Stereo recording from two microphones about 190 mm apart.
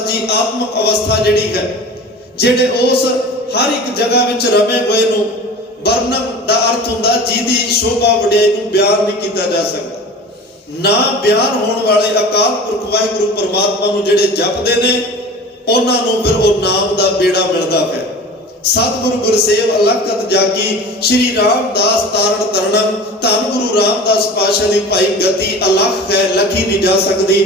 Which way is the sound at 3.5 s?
60° left (ahead or behind).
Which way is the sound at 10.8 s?
60° left (ahead or behind).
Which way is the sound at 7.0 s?
60° left (ahead or behind).